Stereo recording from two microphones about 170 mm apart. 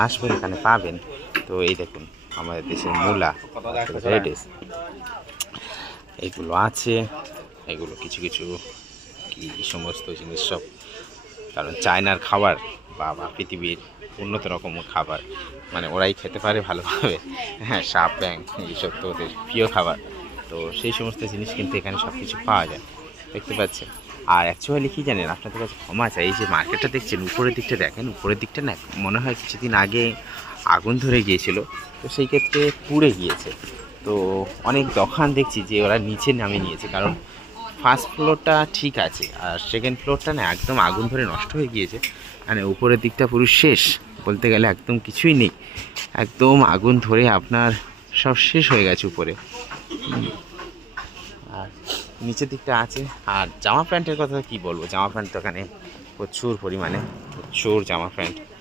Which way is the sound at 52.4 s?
15° right (ahead or behind).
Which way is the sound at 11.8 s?
Centre (ahead or behind).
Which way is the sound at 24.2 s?
15° left (ahead or behind).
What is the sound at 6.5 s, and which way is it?
Speech, centre (ahead or behind).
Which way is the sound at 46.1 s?
25° right (ahead or behind).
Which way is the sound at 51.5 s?
15° right (ahead or behind).